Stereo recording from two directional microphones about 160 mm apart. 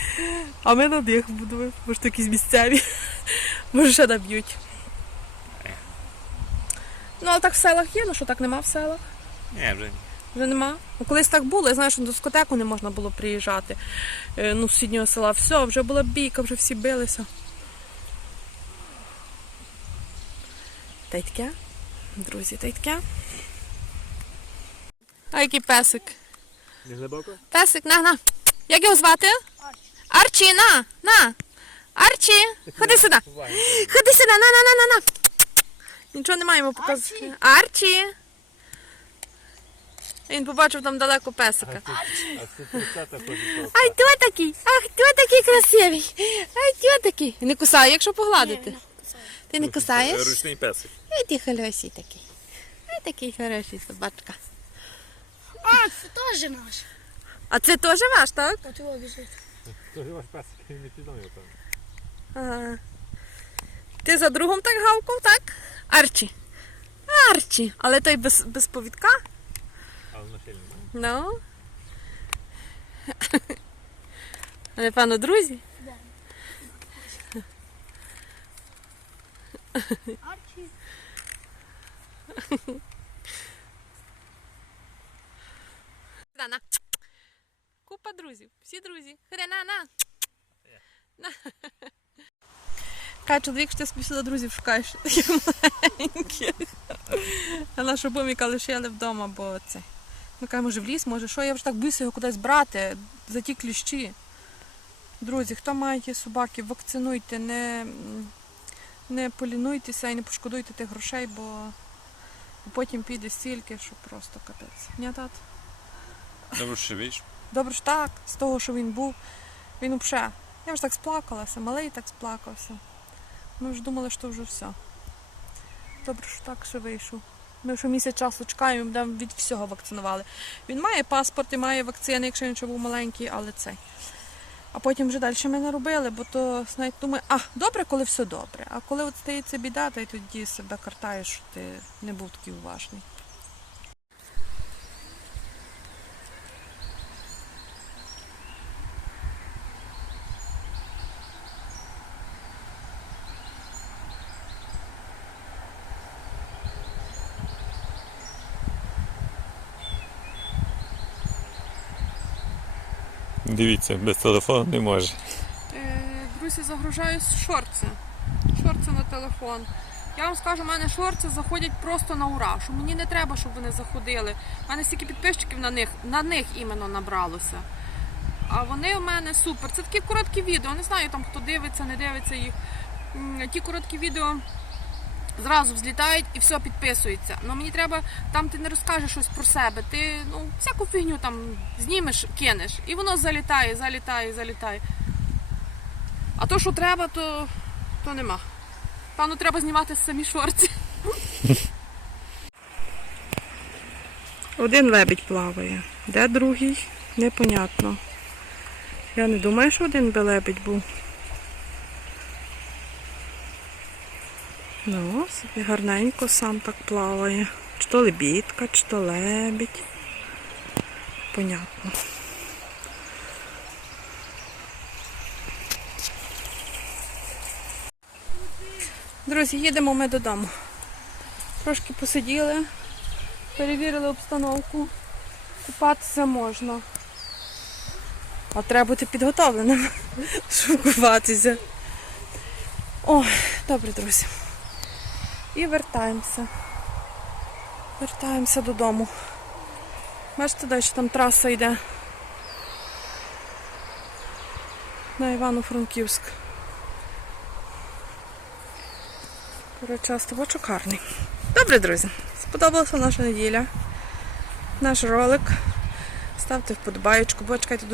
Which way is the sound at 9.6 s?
25° right (ahead or behind).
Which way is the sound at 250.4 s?
Centre (ahead or behind).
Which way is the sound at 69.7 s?
10° right (ahead or behind).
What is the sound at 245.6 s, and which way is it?
Speech, 10° right (ahead or behind).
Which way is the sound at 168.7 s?
Centre (ahead or behind).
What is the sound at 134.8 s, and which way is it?
Speech, centre (ahead or behind).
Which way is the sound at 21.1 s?
10° left (ahead or behind).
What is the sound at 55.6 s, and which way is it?
Speech, 50° right (ahead or behind).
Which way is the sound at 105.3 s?
Centre (ahead or behind).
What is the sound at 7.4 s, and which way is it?
Speech, 10° left (ahead or behind).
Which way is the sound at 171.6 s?
Centre (ahead or behind).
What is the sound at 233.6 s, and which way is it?
Speech, 5° left (ahead or behind).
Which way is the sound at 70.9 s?
5° right (ahead or behind).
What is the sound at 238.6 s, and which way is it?
Speech, 5° left (ahead or behind).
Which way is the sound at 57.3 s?
10° right (ahead or behind).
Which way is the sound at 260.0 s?
5° right (ahead or behind).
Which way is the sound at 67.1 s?
15° right (ahead or behind).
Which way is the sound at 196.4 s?
Centre (ahead or behind).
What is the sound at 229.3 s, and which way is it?
Speech, centre (ahead or behind).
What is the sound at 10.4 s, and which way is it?
Speech, 5° left (ahead or behind).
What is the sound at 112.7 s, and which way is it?
Speech, 5° left (ahead or behind).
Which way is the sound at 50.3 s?
25° left (ahead or behind).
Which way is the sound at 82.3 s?
5° right (ahead or behind).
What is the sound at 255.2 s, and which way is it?
Speech, 5° left (ahead or behind).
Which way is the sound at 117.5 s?
10° left (ahead or behind).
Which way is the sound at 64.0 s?
10° right (ahead or behind).